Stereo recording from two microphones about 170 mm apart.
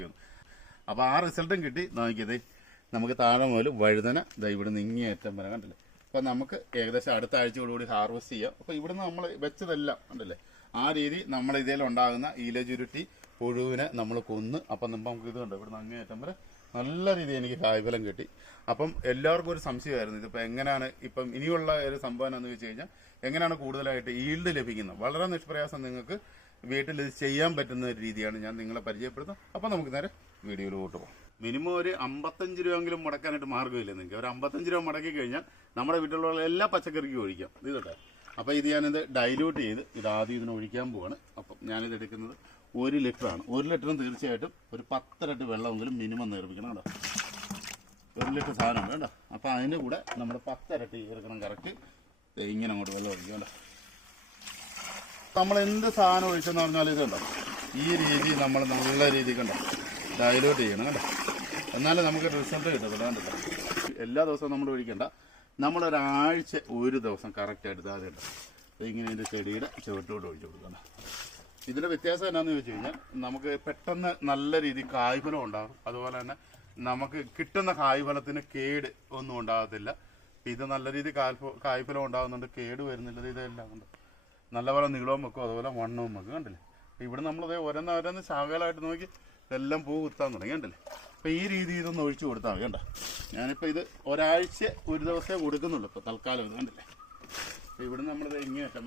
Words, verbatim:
അപ്പോൾ ആ റിസൾട്ടും കിട്ടി. നോക്കിയത് നമുക്ക് താഴെ മുതൽ വഴുതന ഇതാ ഇവിടെ നിന്ന് ഏറ്റവും വരെ കണ്ടില്ലേ. അപ്പോൾ നമുക്ക് ഏകദേശം അടുത്ത ആഴ്ചയോടുകൂടി ഹാർവെസ്റ്റ് ചെയ്യാം. അപ്പോൾ ഇവിടുന്ന് നമ്മൾ വെച്ചതെല്ലാം കണ്ടില്ലേ, ആ രീതി നമ്മൾ ഇതിലുണ്ടാകുന്ന ഇലചുരുട്ടി പുഴുവിനെ നമ്മൾ കൊന്ന് അപ്പം നമുക്ക് ഇത് കണ്ടോ ഇവിടുന്ന് അങ്ങേയറ്റം വരെ നല്ല രീതിയിൽ എനിക്ക് കായ്ഫലം കിട്ടി. അപ്പം എല്ലാവർക്കും ഒരു സംശയമായിരുന്നു ഇതിപ്പോൾ എങ്ങനെയാണ് ഇപ്പം ഇനിയുള്ള ഒരു സംഭവം എന്ന് വെച്ച് കഴിഞ്ഞാൽ എങ്ങനെയാണ് കൂടുതലായിട്ട് ഈൽഡ് ലഭിക്കുന്നത്. വളരെ നിഷ്പ്രയാസം നിങ്ങൾക്ക് വീട്ടിൽ ഇത് ചെയ്യാൻ പറ്റുന്ന ഒരു രീതിയാണ് ഞാൻ നിങ്ങളെ പരിചയപ്പെടുത്തുന്നത്. അപ്പം നമുക്ക് നേരെ വീഡിയോയിലോട്ട് പോകാം. മിനിമം ഒരു അമ്പത്തഞ്ച് രൂപയെങ്കിലും മുടക്കാനായിട്ട് മാർഗ്ഗമില്ല നിങ്ങൾക്ക്. ഒരു അമ്പത്തഞ്ച് രൂപ മുടക്കി കഴിഞ്ഞാൽ നമ്മുടെ വീട്ടിലുള്ള എല്ലാ പച്ചക്കറിക്കും ഒഴിക്കാം. ഇത് കേട്ടോ. അപ്പോൾ ഇത് ഞാനിത് ഡൈല്യൂട്ട് ചെയ്ത് ഇത് ആദ്യം ഇതിന് ഒഴിക്കാൻ പോവാണ്. അപ്പം ഞാനിത് എടുക്കുന്നത് ഒരു ലിറ്ററാണ്. ഒരു ലിറ്ററും തീർച്ചയായിട്ടും ഒരു പത്തരട്ട് വെള്ളമെങ്കിലും മിനിമം നിർമ്മിക്കണം കേട്ടോ. ഒരു ലിറ്റർ സാധനമാണ് കേട്ടോ. അപ്പോൾ അതിൻ്റെ കൂടെ നമ്മൾ പത്തരട്ടി ചേർക്കണം. കറക്റ്റ് ഇങ്ങനെ അങ്ങോട്ട് വെള്ളം ഒഴിക്കും കേട്ടോ. നമ്മൾ എന്ത് സാധനം ഒഴിച്ചെന്ന് പറഞ്ഞാൽ ഇതുണ്ടോ ഈ രീതി നമ്മൾ നല്ല രീതിയിൽ കണ്ടോ ഡൈല്യൂട്ട് ചെയ്യണം കേട്ടോ. എന്നാലും നമുക്ക് റിസൾട്ട് കിട്ടത്തില്ല കണ്ടോ. എല്ലാ ദിവസവും നമ്മൾ ഒഴിക്കണ്ട. നമ്മളൊരാഴ്ച ഒരു ദിവസം കറക്റ്റായിട്ട് ഇതാതെ കേട്ടോ. അപ്പോൾ ഇങ്ങനെ ഇതിൻ്റെ ചെടിയുടെ ചുവട്ടോട്ട് ഒഴിച്ചു കൊടുക്കണം. ഇതിൻ്റെ വ്യത്യാസം എന്നാന്ന് ചോദിച്ചു കഴിഞ്ഞാൽ നമുക്ക് പെട്ടെന്ന് നല്ല രീതിയിൽ കായ്ഫലം ഉണ്ടാകും. അതുപോലെ തന്നെ നമുക്ക് കിട്ടുന്ന കായ്ഫലത്തിന് കേട് ഒന്നും ഉണ്ടാകത്തില്ല. ഇത് നല്ല രീതിയിൽ കായ്ഫലം ഉണ്ടാകുന്നുണ്ട്, കേട് വരുന്നില്ല. ഇതെല്ലാം ഉണ്ട് നല്ലപോലെ നീളവും വെക്കും, അതുപോലെ വണ്ണവും വെക്കും കണ്ടില്ലേ. ഇവിടെ നമ്മളത് ഓരോന്ന് ഓരോന്ന് ശാഖകളായിട്ട് നോക്കി ഇതെല്ലാം പൂ കുത്താൻ തുടങ്ങി കണ്ടില്ലേ. അപ്പോൾ ഈ രീതിയിൽ ഇതൊന്ന് ഒഴിച്ചു കൊടുത്താൽ മതി കണ്ട. ഞാനിപ്പോൾ ഇത് ഒരാഴ്ച ഒരു ദിവസമേ കൊടുക്കുന്നുള്ളൂ ഇപ്പോൾ തൽക്കാലം ഇത് കണ്ടില്ലേ. ഇവിടുന്ന് നമ്മളിത് ഇങ്ങനെ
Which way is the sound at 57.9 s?
65° right (ahead or behind).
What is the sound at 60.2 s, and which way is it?
Speech, 60° right (ahead or behind).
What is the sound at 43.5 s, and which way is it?
A man's voice, 35° right (ahead or behind).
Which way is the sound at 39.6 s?
50° right (ahead or behind).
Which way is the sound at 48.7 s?
65° right (ahead or behind).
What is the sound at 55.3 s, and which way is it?
Speech, 20° right (ahead or behind).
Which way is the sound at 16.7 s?
45° right (ahead or behind).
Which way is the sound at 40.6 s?
30° right (ahead or behind).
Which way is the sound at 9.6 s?
20° right (ahead or behind).